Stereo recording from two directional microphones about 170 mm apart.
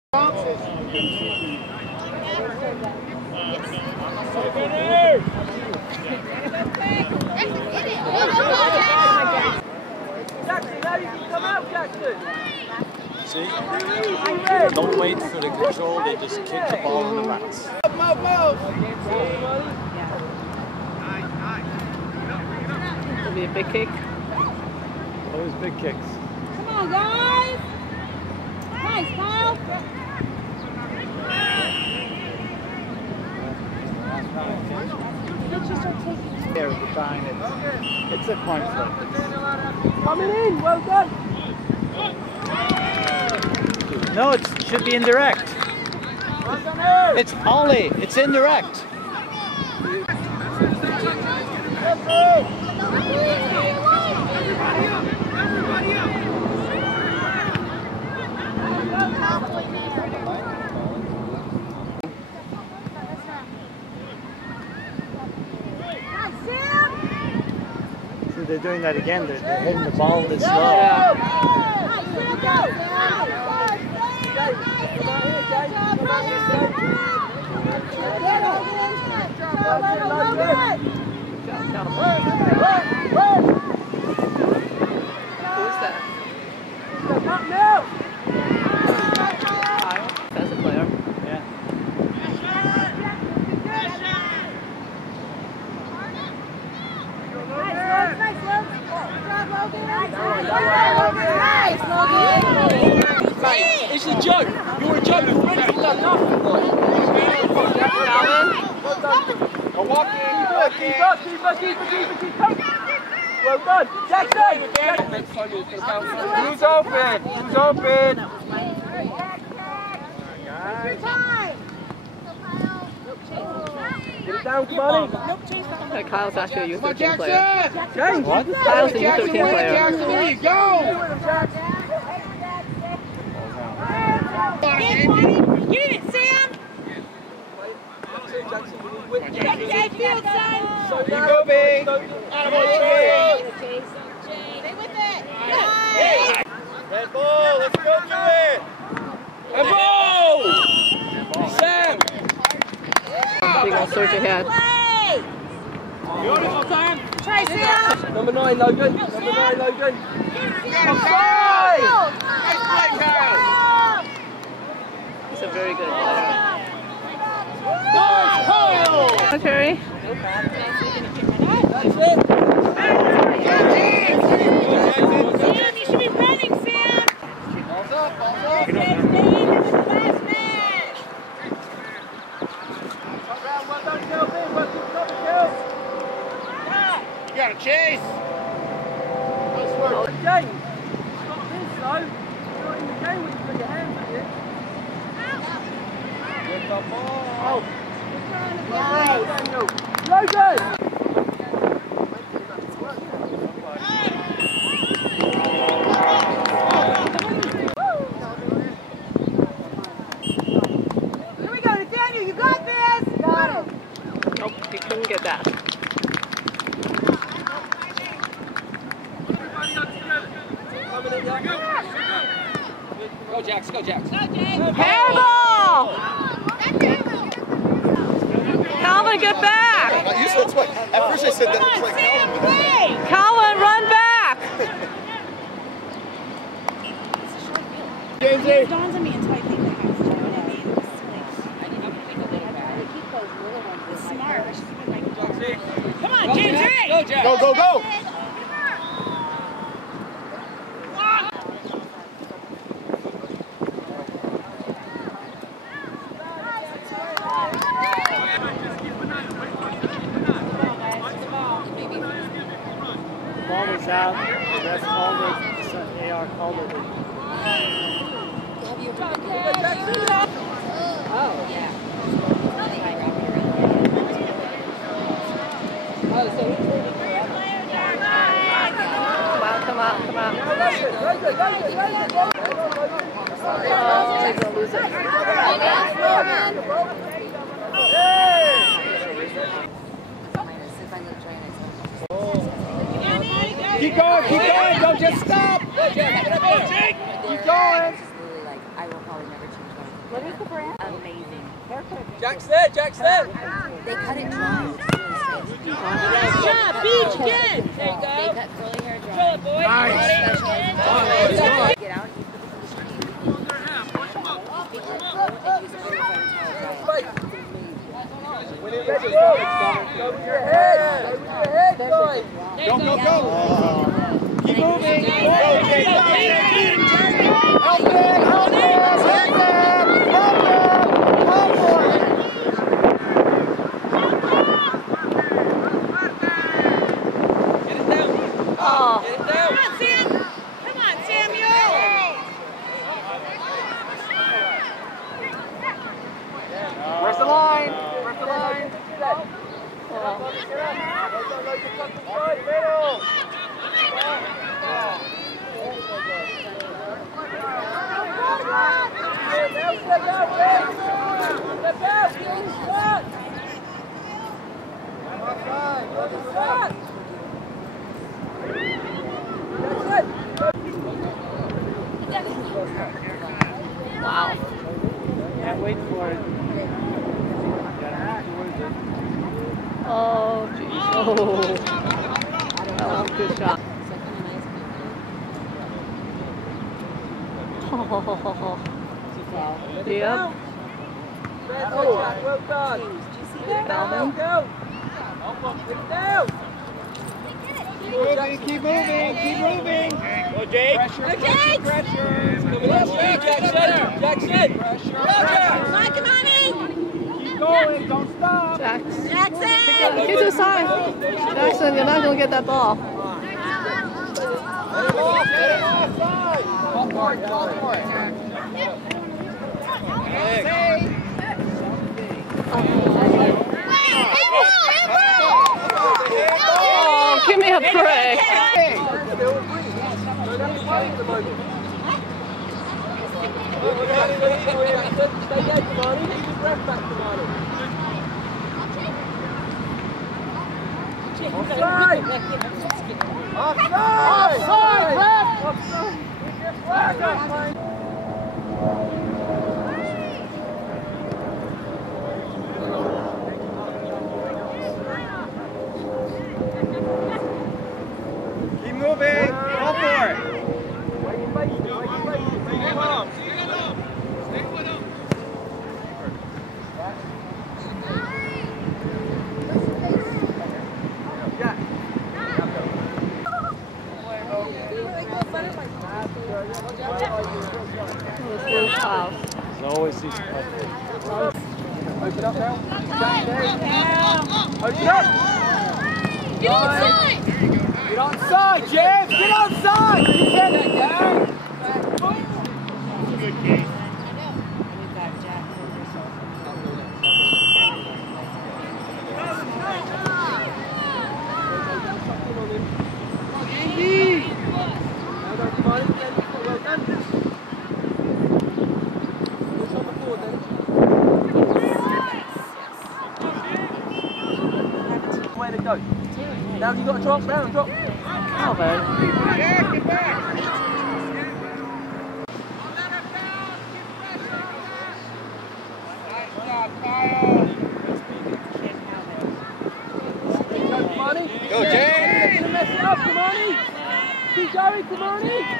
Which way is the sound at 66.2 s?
20° right (ahead or behind).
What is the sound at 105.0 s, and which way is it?
Speech, 30° right (ahead or behind).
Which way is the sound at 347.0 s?
15° left (ahead or behind).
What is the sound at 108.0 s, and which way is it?
Speech, 5° left (ahead or behind).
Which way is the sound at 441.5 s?
25° right (ahead or behind).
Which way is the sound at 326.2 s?
30° right (ahead or behind).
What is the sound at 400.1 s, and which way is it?
Speech, 35° right (ahead or behind).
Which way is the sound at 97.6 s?
10° right (ahead or behind).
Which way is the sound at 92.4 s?
30° left (ahead or behind).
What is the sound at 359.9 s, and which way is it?
Speech, 25° right (ahead or behind).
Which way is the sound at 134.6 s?
30° right (ahead or behind).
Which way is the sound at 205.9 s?
30° left (ahead or behind).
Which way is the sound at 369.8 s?
20° right (ahead or behind).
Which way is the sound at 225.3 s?
15° left (ahead or behind).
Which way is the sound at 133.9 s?
15° right (ahead or behind).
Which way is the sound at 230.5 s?
30° left (ahead or behind).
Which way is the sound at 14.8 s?
25° right (ahead or behind).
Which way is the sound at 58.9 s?
25° right (ahead or behind).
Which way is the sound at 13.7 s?
30° left (ahead or behind).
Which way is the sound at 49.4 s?
20° left (ahead or behind).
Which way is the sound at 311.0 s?
30° right (ahead or behind).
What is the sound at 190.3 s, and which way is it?
Speech, 15° right (ahead or behind).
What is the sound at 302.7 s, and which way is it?
Speech, 20° right (ahead or behind).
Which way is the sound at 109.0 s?
20° right (ahead or behind).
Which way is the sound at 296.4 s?
50° right (ahead or behind).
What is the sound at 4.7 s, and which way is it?
Speech, 40° right (ahead or behind).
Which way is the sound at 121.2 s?
20° right (ahead or behind).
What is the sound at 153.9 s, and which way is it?
Speech, 25° right (ahead or behind).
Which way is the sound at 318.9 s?
15° right (ahead or behind).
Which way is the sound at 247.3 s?
35° left (ahead or behind).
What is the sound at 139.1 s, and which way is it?
Vehicle, 25° right (ahead or behind).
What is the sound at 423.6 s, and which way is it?
Run, 30° right (ahead or behind).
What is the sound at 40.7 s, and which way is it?
Speech, 15° right (ahead or behind).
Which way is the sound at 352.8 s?
25° left (ahead or behind).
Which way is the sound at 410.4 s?
20° left (ahead or behind).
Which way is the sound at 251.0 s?
30° right (ahead or behind).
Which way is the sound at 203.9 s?
25° left (ahead or behind).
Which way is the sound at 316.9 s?
20° right (ahead or behind).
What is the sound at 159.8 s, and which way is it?
Speech, 15° right (ahead or behind).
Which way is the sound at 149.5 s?
35° right (ahead or behind).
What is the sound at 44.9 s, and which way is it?
Speech, 10° left (ahead or behind).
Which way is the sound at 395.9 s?
20° right (ahead or behind).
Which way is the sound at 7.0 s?
30° right (ahead or behind).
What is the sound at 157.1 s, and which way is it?
Speech, 10° right (ahead or behind).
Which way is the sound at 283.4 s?
20° right (ahead or behind).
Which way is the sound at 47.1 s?
30° left (ahead or behind).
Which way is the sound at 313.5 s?
15° left (ahead or behind).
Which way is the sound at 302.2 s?
20° right (ahead or behind).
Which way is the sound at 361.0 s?
25° right (ahead or behind).